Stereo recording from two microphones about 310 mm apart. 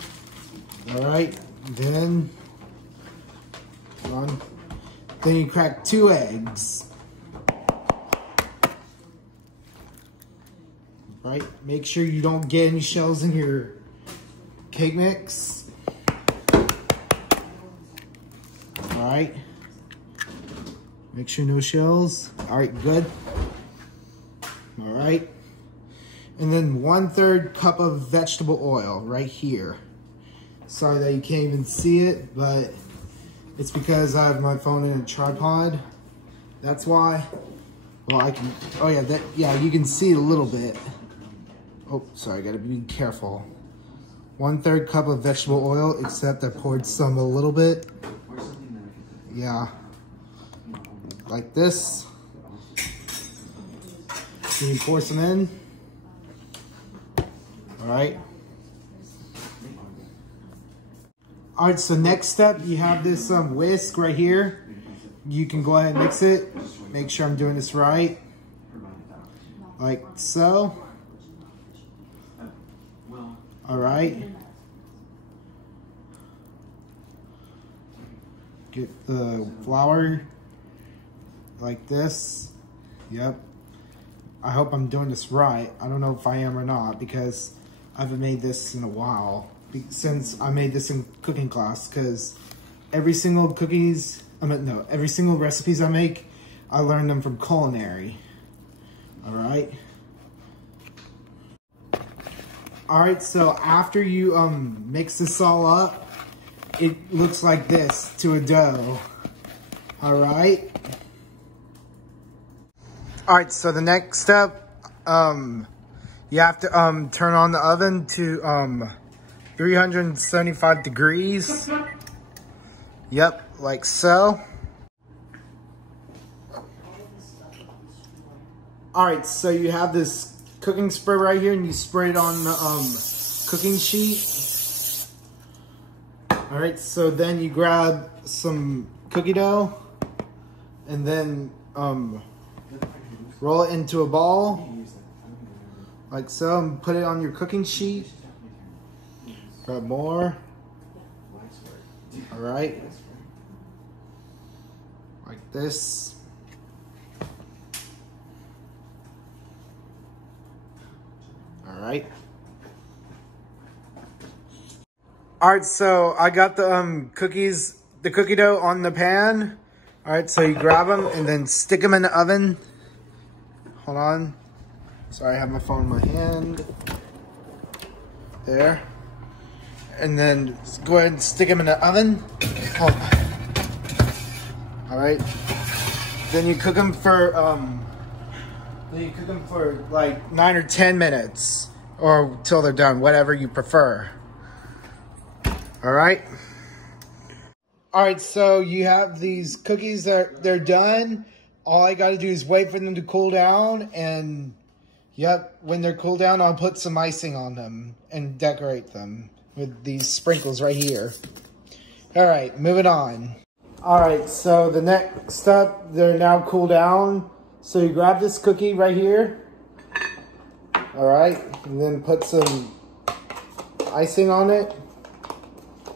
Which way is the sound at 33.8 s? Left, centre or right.
Left.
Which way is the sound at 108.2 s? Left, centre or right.
Left.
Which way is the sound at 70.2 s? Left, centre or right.
Left.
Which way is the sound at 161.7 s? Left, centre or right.
Centre.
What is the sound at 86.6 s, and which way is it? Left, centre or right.
Speech, left.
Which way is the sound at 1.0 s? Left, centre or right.
Centre.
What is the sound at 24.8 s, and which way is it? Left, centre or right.
Speech, left.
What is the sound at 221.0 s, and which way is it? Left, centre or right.
Speech, centre.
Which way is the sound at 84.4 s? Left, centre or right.
Left.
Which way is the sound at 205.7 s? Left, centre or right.
Right.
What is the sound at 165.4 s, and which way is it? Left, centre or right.
Speech, centre.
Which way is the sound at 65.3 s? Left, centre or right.
Left.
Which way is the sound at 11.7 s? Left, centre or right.
Left.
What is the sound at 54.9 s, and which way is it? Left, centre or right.
Speech, left.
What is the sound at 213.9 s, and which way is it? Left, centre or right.
Speech, centre.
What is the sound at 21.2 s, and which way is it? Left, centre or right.
Speech, left.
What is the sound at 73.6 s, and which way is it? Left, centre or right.
Speech, left.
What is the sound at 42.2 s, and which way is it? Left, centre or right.
Speech, centre.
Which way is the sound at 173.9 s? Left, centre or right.
Centre.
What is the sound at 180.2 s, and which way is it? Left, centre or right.
Speech, centre.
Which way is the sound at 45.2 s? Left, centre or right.
Centre.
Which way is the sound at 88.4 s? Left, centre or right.
Left.